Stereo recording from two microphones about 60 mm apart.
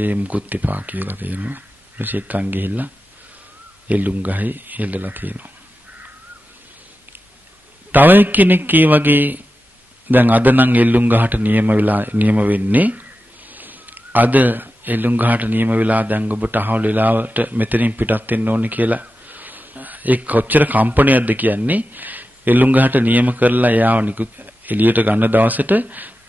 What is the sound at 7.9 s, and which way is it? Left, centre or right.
A man's voice, right.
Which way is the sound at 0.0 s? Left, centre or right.
Right.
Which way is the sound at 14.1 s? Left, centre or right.
Right.